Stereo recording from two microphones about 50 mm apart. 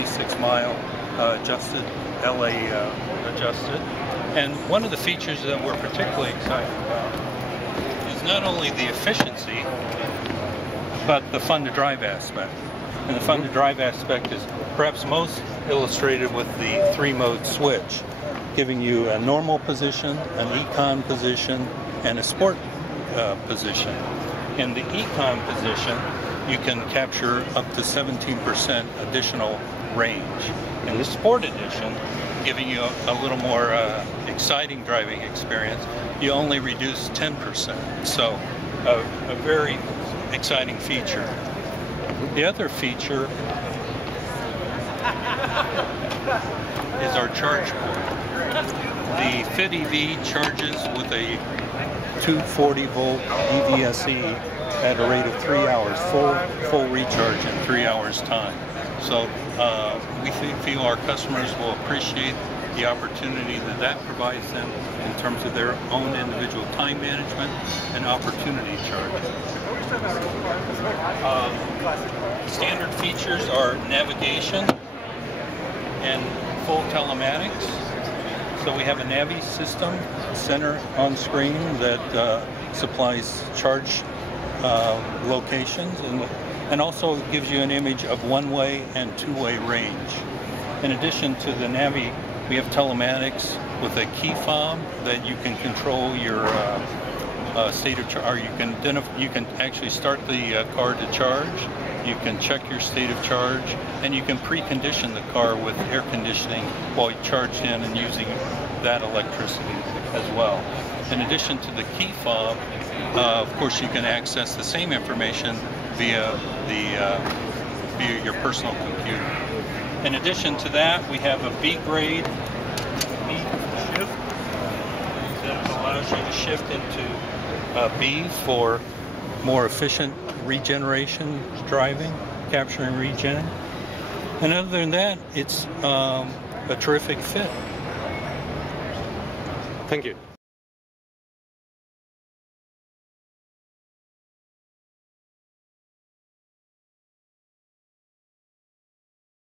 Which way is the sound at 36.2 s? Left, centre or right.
Right.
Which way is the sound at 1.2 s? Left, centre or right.
Left.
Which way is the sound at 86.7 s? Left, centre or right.
Right.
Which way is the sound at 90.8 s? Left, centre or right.
Right.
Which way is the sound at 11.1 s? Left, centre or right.
Right.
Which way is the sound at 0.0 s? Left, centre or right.
Left.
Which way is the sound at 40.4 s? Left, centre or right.
Centre.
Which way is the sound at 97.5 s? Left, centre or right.
Right.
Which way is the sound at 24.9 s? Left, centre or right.
Centre.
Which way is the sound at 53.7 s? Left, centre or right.
Right.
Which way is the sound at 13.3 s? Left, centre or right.
Right.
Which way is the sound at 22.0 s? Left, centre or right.
Right.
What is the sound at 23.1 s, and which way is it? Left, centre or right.
Speech, right.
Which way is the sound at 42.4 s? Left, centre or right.
Right.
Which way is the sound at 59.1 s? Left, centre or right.
Right.